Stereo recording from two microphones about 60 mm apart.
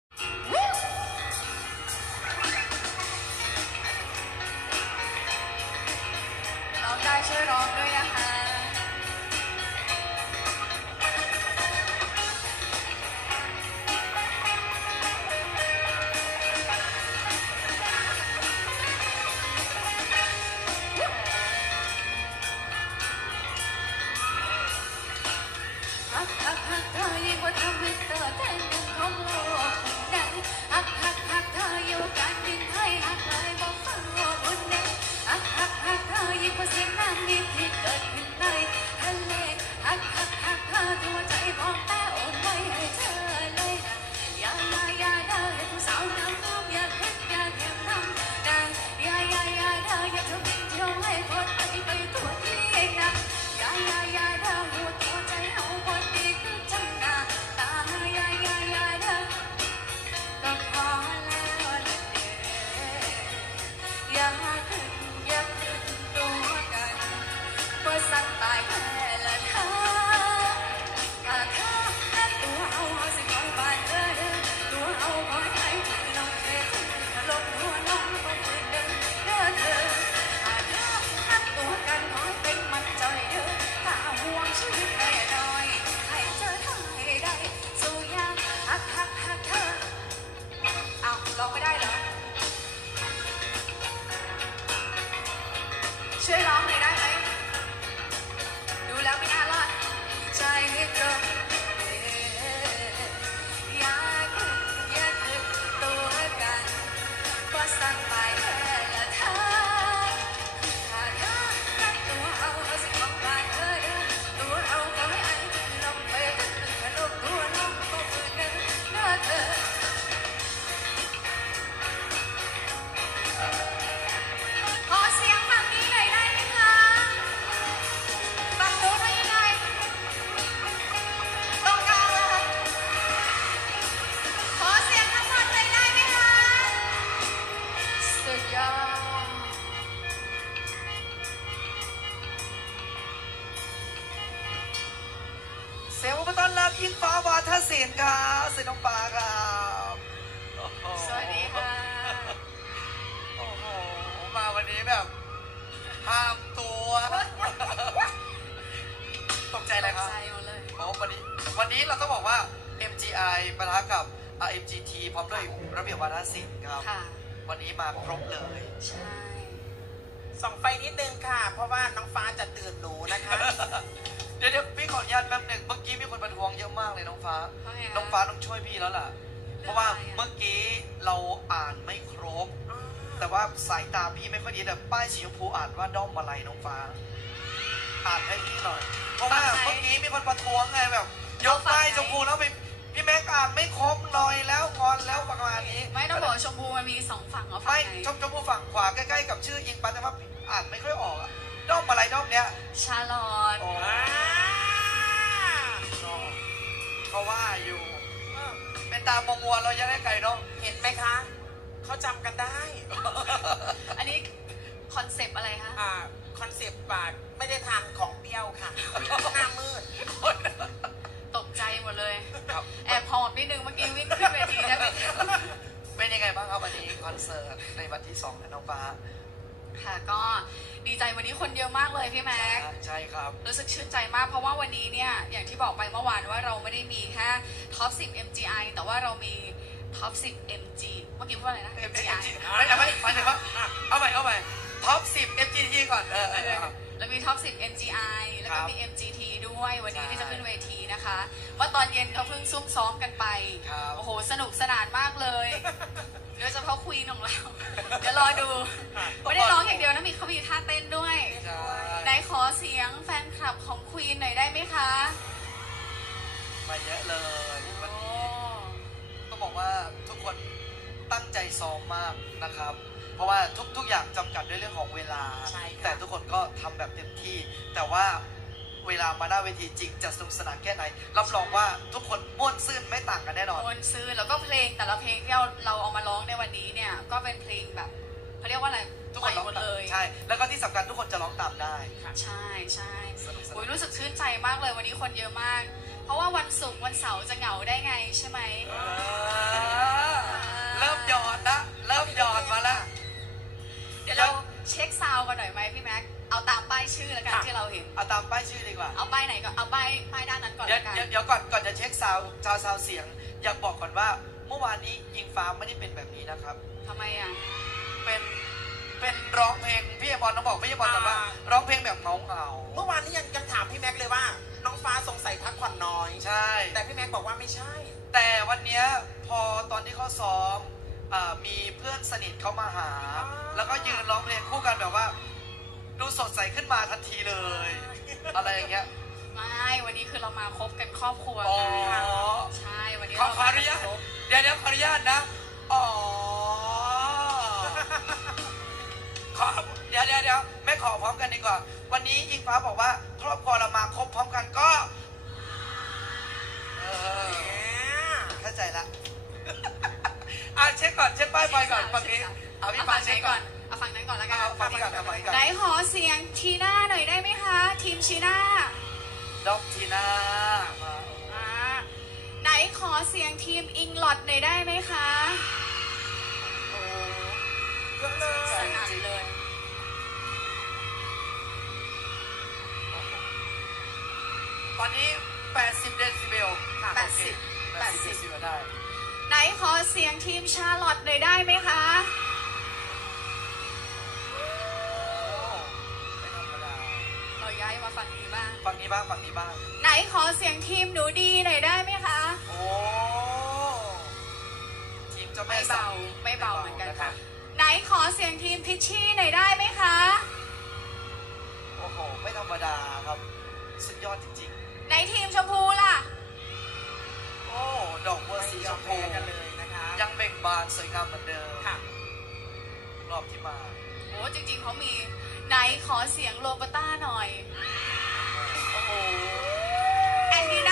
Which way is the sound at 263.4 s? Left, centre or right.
Left.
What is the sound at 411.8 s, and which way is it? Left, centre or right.
Vehicle, left.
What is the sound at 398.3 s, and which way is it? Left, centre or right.
Music, left.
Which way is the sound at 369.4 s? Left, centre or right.
Left.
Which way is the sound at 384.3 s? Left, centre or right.
Left.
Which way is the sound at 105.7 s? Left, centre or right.
Left.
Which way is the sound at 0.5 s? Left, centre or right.
Left.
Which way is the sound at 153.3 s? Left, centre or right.
Left.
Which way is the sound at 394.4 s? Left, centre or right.
Left.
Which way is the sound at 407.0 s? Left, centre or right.
Left.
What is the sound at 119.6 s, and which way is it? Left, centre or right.
Music, left.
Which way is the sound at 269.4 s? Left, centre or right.
Left.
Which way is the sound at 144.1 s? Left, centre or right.
Left.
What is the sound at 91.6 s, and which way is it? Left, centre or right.
Music, left.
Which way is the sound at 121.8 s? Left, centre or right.
Left.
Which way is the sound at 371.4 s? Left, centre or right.
Left.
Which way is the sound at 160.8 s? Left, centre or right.
Left.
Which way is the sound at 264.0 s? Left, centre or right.
Left.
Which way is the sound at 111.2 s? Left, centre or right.
Left.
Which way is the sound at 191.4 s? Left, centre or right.
Left.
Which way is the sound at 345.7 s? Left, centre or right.
Left.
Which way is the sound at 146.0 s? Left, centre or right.
Left.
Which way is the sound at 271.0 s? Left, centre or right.
Left.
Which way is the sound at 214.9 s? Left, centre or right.
Left.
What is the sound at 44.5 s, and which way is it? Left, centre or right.
Music, left.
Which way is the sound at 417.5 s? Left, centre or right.
Left.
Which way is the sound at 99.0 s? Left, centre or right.
Left.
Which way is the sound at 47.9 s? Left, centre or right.
Left.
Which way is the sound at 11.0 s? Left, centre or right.
Left.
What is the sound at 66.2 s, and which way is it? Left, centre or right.
Music, left.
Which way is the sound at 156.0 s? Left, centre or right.
Left.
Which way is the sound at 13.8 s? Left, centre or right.
Left.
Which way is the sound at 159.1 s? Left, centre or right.
Left.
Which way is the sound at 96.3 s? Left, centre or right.
Left.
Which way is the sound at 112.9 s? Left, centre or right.
Left.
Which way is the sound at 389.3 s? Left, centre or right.
Left.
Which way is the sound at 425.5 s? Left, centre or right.
Left.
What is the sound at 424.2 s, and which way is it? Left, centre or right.
A woman's voice, left.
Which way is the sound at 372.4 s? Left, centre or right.
Left.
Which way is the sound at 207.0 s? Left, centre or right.
Left.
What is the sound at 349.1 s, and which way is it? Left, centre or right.
Speech, left.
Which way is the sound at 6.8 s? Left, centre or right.
Left.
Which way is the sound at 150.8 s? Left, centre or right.
Left.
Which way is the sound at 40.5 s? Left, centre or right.
Left.